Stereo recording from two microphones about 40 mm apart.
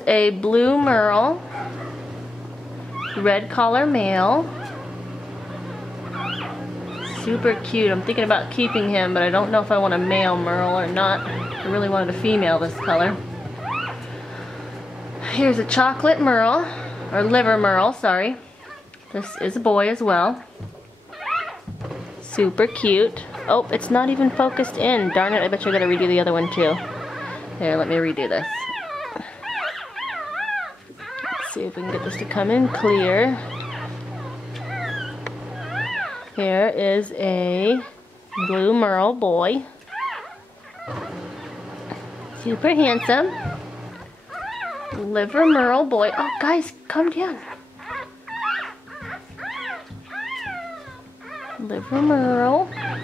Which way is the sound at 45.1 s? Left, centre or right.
Left.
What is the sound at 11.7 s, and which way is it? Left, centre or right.
Speech, left.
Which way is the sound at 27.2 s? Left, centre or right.
Left.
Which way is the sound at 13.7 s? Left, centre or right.
Centre.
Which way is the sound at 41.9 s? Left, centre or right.
Left.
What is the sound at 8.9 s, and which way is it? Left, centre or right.
Speech, left.